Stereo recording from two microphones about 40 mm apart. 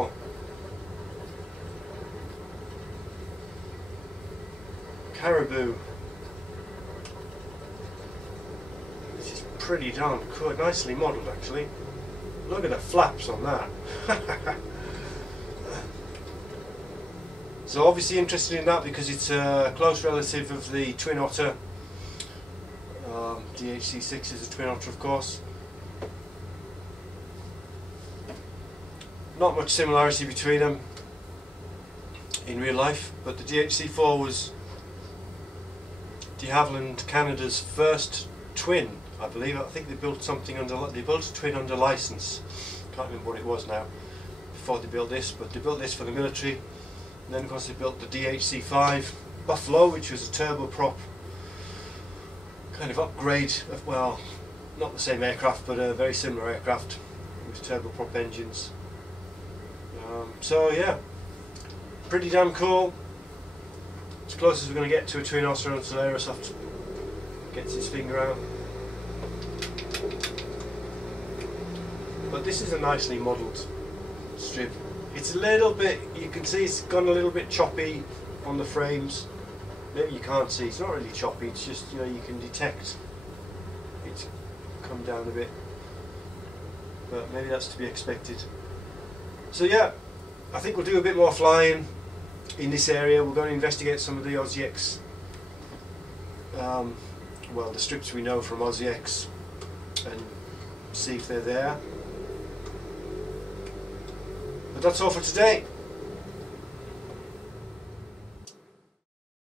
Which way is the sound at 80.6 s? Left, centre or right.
Centre.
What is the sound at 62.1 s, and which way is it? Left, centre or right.
Speech, centre.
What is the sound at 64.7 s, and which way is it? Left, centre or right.
Speech, centre.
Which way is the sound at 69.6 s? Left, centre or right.
Centre.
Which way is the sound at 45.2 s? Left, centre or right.
Left.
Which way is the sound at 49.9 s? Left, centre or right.
Left.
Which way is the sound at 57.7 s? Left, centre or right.
Centre.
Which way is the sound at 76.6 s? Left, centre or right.
Centre.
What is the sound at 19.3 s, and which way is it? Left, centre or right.
Speech, centre.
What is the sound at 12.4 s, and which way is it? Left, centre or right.
Speech, centre.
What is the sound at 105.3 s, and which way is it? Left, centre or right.
Speech, centre.